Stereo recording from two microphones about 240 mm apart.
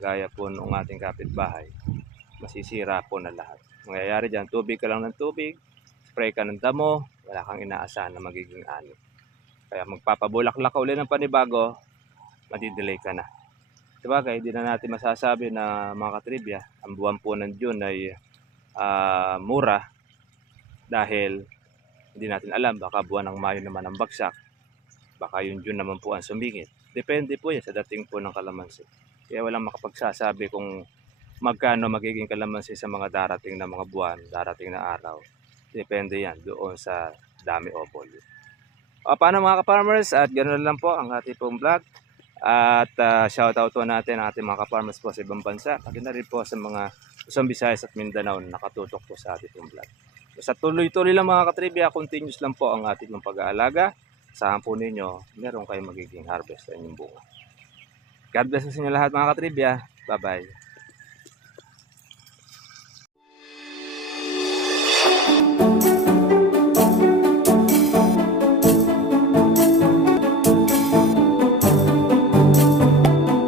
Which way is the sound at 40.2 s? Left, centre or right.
Right.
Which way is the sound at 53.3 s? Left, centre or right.
Right.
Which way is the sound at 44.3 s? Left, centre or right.
Right.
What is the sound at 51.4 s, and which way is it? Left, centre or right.
Speech, right.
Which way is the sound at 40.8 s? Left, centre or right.
Right.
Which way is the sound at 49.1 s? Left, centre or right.
Right.